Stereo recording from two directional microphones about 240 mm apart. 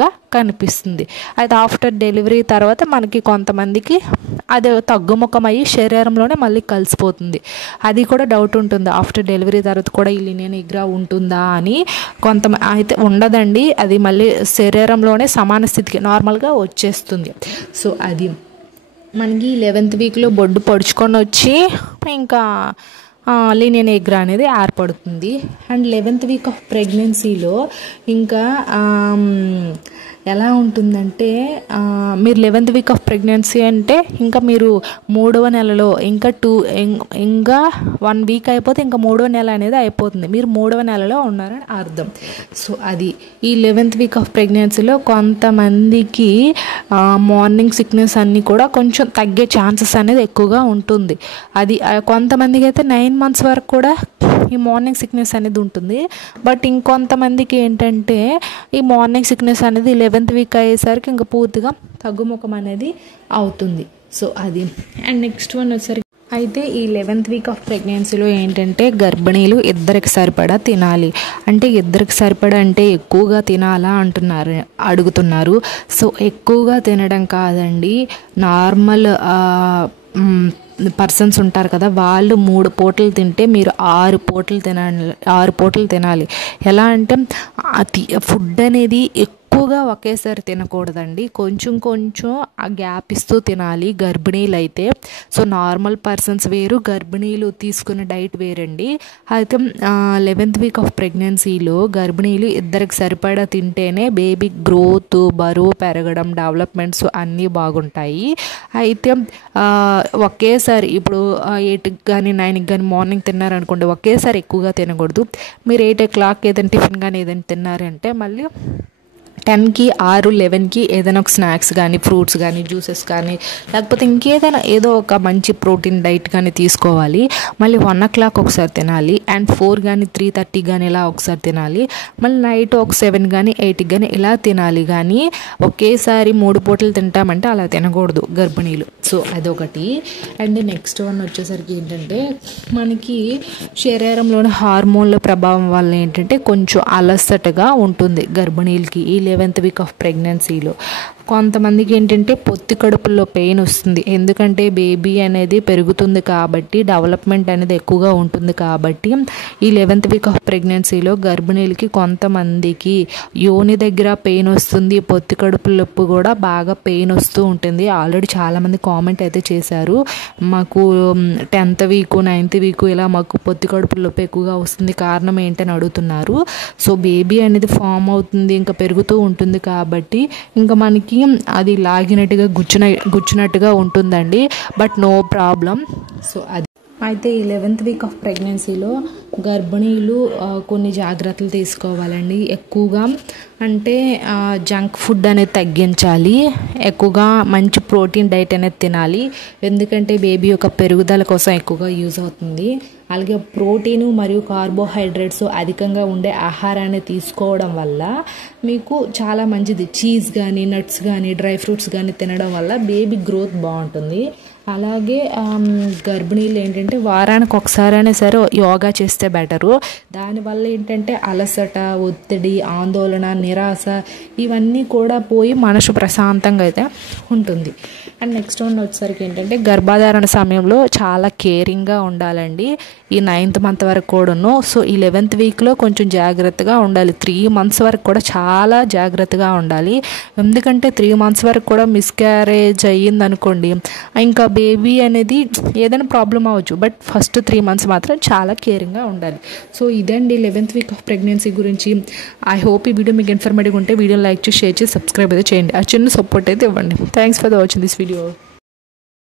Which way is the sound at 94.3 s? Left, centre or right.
Right.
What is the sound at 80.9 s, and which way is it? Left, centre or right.
Speech, right.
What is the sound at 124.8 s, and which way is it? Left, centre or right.
A woman's voice, right.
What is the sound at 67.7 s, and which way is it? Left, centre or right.
Speech, right.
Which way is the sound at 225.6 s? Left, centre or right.
Right.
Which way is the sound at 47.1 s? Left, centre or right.
Right.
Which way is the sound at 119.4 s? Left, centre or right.
Right.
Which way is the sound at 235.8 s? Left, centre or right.
Right.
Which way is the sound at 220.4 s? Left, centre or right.
Right.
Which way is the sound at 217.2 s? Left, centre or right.
Right.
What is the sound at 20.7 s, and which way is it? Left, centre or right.
A woman's voice, right.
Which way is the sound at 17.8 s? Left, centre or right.
Right.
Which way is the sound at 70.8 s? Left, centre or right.
Right.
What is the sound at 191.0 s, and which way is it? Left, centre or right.
Speech, right.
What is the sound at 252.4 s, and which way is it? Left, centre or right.
Speech, right.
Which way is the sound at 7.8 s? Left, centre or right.
Right.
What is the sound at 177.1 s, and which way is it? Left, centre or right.
Speech, right.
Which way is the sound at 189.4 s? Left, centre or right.
Right.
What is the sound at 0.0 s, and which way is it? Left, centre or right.
A woman's voice, right.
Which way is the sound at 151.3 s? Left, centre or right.
Right.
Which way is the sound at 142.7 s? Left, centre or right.
Right.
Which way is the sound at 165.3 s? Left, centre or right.
Right.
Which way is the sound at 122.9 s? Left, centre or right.
Right.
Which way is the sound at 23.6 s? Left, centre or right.
Right.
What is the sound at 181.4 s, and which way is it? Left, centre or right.
Speech, right.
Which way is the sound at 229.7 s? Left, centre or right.
Right.